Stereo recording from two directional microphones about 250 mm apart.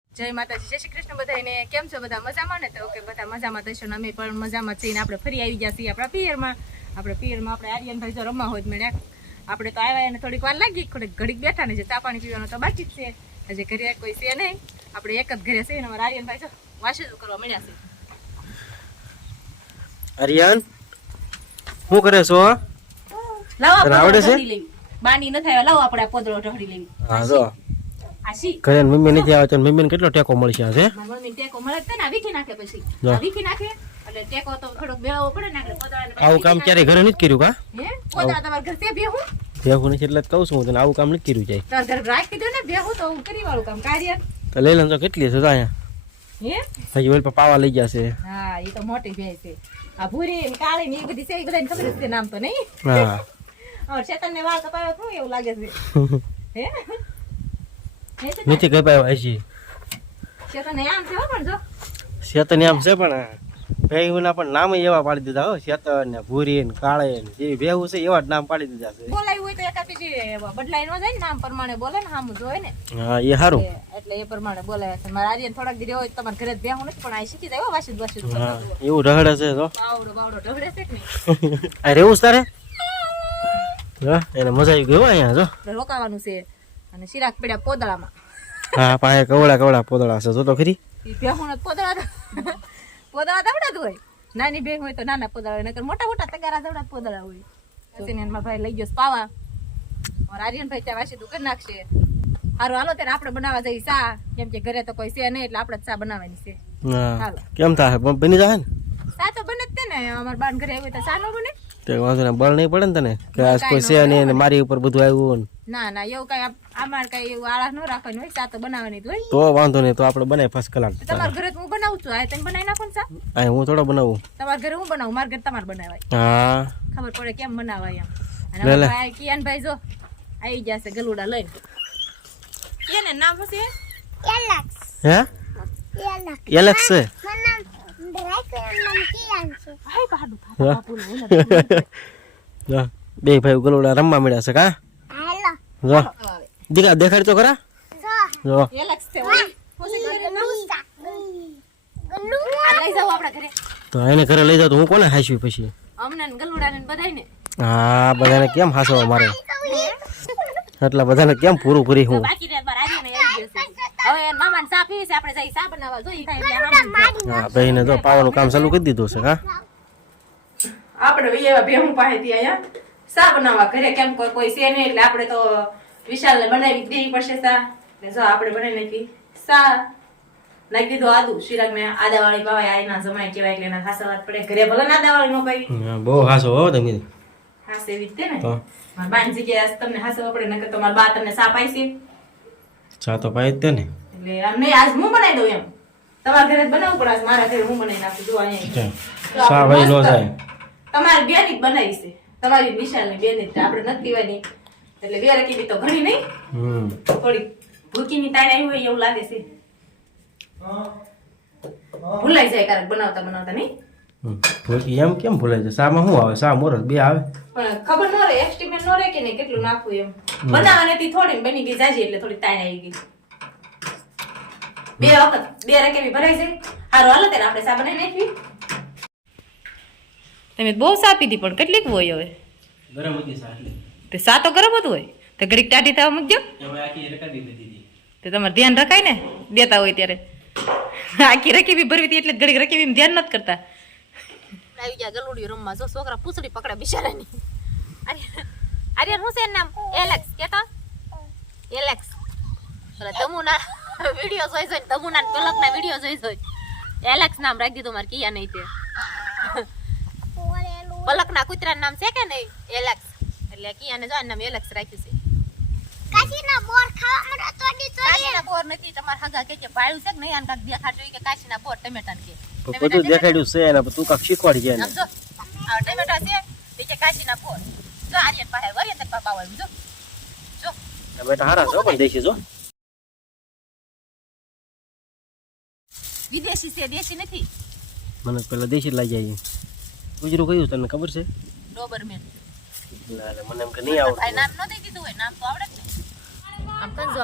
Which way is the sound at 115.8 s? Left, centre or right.
Centre.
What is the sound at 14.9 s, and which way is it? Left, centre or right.
Speech, centre.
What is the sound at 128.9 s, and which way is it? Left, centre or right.
A woman's voice, centre.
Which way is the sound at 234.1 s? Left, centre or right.
Centre.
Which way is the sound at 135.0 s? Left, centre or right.
Centre.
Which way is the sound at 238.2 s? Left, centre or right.
Centre.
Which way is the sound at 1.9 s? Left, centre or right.
Centre.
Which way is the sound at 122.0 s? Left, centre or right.
Centre.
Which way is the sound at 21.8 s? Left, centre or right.
Centre.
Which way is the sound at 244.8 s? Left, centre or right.
Centre.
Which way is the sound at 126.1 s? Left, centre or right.
Centre.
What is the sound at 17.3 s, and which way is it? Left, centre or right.
Speech, left.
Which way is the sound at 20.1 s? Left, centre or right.
Centre.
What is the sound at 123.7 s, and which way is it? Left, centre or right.
Speech, centre.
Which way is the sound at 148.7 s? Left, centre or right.
Right.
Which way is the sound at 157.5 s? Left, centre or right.
Centre.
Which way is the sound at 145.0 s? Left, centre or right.
Centre.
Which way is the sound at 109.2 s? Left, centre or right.
Centre.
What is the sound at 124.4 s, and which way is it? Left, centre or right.
A woman's voice, centre.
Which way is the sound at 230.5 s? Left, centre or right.
Centre.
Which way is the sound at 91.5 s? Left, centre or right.
Centre.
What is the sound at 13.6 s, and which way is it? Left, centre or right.
Speech, right.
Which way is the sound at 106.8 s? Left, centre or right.
Centre.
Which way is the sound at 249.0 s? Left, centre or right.
Centre.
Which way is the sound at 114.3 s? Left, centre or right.
Left.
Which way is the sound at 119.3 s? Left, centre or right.
Centre.